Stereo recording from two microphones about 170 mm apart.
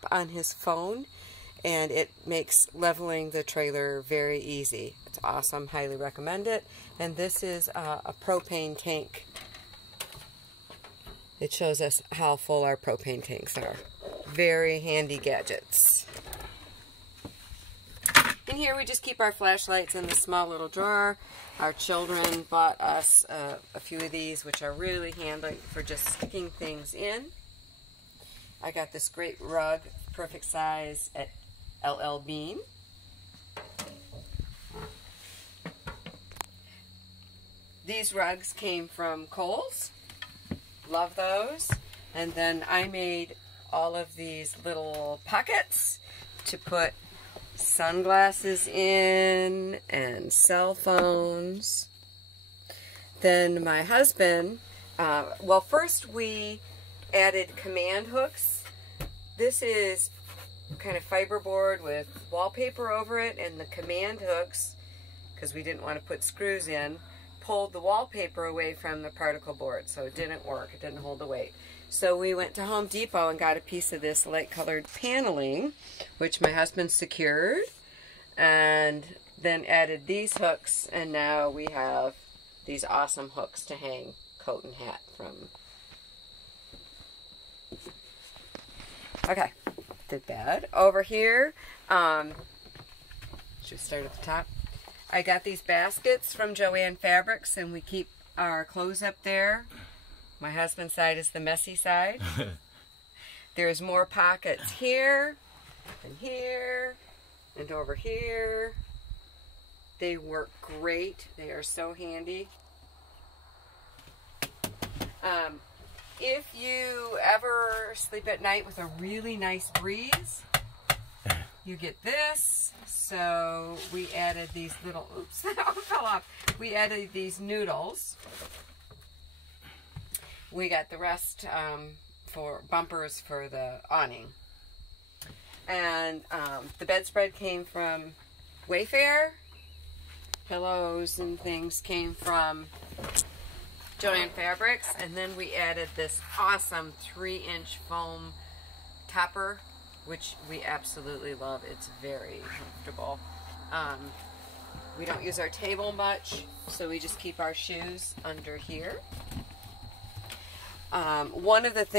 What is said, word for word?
on his phone, and it makes leveling the trailer very easy. It's awesome. Highly recommend it. And this is uh, a propane tank. It shows us how full our propane tanks are. Very handy gadgets. In here we just keep our flashlights in the small little drawer. Our children bought us uh, a few of these, which are really handy for just sticking things in. I got this great rug, perfect size, at L L Bean. These rugs came from Kohl's. Love those. And then I made all of these little pockets to put sunglasses in and cell phones. Then my husband, uh, well first we added command hooks. This is kind of fiberboard with wallpaper over it, and the command hooks, because we didn't want to put screws in, pulled the wallpaper away from the particle board, so it didn't work. It didn't hold the weight. So we went to Home Depot and got a piece of this light colored paneling, which my husband secured, and then added these hooks, and now we have these awesome hooks to hang coat and hat from. Okay, did that. Over here, um, should we start at the top? I got these baskets from Joann Fabrics, and we keep our clothes up there. My husband's side is the messy side. There's more pockets here, and here, and over here. They work great. They are so handy. Um, if you ever sleep at night with a really nice breeze, you get this. So we added these little, oops, that one fell off. We added these noodles. We got the rest um, for bumpers for the awning. And um, the bedspread came from Wayfair. Pillows and things came from Joann Fabrics. And then we added this awesome three inch foam topper, which we absolutely love. It's very comfortable. Um, we don't use our table much, so we just keep our shoes under here. Um, one of the things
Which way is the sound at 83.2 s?
35° right (ahead or behind).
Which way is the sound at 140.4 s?
45° left (ahead or behind).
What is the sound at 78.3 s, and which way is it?
Speech, 55° right (ahead or behind).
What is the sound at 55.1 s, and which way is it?
Speech, 5° right (ahead or behind).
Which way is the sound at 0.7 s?
20° right (ahead or behind).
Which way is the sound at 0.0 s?
20° right (ahead or behind).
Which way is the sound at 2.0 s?
20° right (ahead or behind).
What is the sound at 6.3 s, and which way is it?
Speech, 35° right (ahead or behind).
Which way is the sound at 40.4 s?
5° left (ahead or behind).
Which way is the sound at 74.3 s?
45° right (ahead or behind).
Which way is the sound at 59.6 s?
15° right (ahead or behind).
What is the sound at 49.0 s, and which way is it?
Speech, 50° right (ahead or behind).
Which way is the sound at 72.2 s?
25° right (ahead or behind).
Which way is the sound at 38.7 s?
25° left (ahead or behind).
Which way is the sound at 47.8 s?
5° left (ahead or behind).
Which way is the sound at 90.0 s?
20° right (ahead or behind).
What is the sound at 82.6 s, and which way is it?
Speech, 45° right (ahead or behind).